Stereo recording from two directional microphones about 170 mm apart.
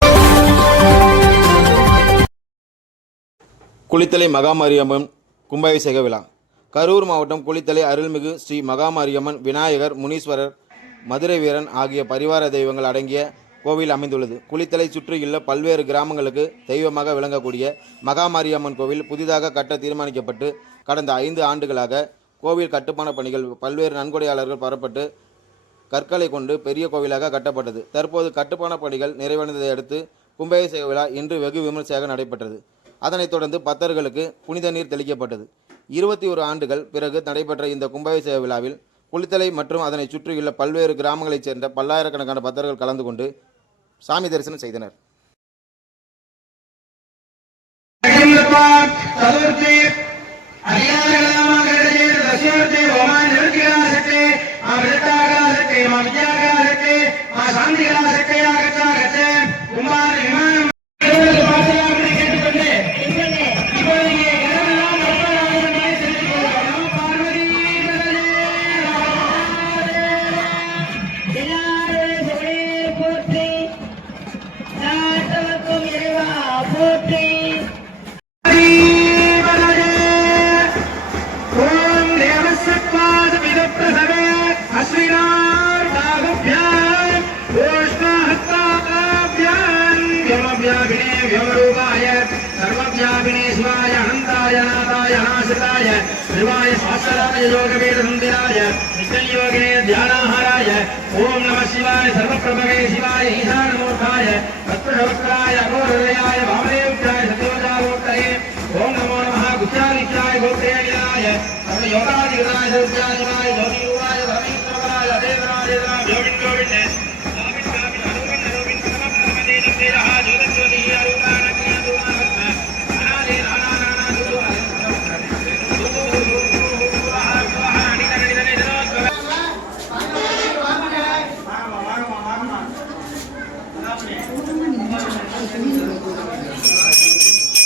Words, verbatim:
குளித்தலை மகாமாரியம்மன் கும்பாபிஷேக விழா. கரூர் மாவட்டம் குளித்தலை அருள்மிகு ஸ்ரீ மகாமாரியம்மன், விநாயகர், முனீஸ்வரர், மதுரை வீரன் ஆகிய பரிவார தெய்வங்கள் அடங்கிய கோவில் அமைந்துள்ளது. குளித்தலை சுற்றியுள்ள பல்வேறு கிராமங்களுக்கு தெய்வமாக விளங்கக்கூடிய மகாமாரியம்மன் கோவில் புதிதாக கட்ட தீர்மானிக்கப்பட்டு கடந்த ஐந்து ஆண்டுகளாக கோவில் கட்டுமான பணிகள் பல்வேறு நன்கொடையாளர்கள் பெறப்பட்டு கற்களை கொண்டு பெரிய கோவிலாக கட்டப்பட்டது. தற்போது கட்டுமான பணிகள் நிறைவடைந்ததை அடுத்து கும்பாபிஷேக விழா இன்று வெகு விமர்சையாக நடைபெற்றது. அதனைத் தொடர்ந்து பக்தர்களுக்கு புனித நீர் தெளிக்கப்பட்டது. இருபத்தி ஒரு ஆண்டுகள் பிறகு நடைபெற்ற இந்த கும்பாபிஷேக விழாவில் குளித்தலை மற்றும் அதனை சுற்றியுள்ள பல்வேறு கிராமங்களைச் சேர்ந்த பல்லாயிரக்கணக்கான பக்தர்கள் கலந்து கொண்டு சாமி தரிசனம் செய்தனர். सर्वव्यापिनेश्वराय अनंताय नाथाय अनाश्रिताय शिवाय शास्त्राय योगवेदमन्दिराय नित्ययोगिने ध्यानाहाराय ओम नमः शिवाय सर्वप्रभवे शिवाय ईशानमूर्ताय तत्प्रवक्त्राय अघोरदयाय वामदेव्याय सत्योजावोत्तरे ओम नमो नमः गुच्चादित्याय गोप्रेयाय सर्वयोगादिगताय सर्वज्ञानिवाय ज्योतिरूपाय धर्मेन्द्राय अदेन्द्राय गोविन्द गोविन्द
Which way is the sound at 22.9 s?
30° right (ahead or behind).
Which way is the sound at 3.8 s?
35° right (ahead or behind).